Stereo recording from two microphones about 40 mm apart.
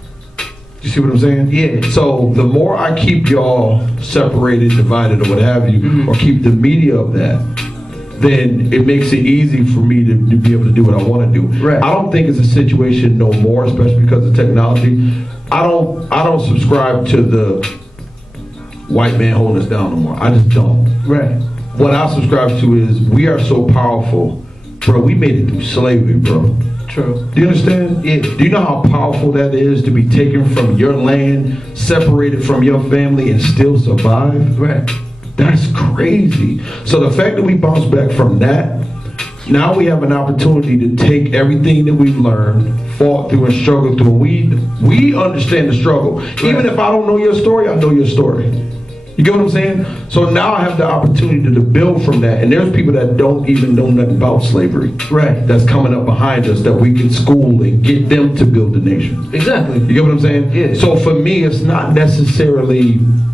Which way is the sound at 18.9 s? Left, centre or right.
Centre.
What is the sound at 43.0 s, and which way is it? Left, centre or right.
A man's voice, centre.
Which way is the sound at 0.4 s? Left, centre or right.
Centre.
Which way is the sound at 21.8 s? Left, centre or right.
Centre.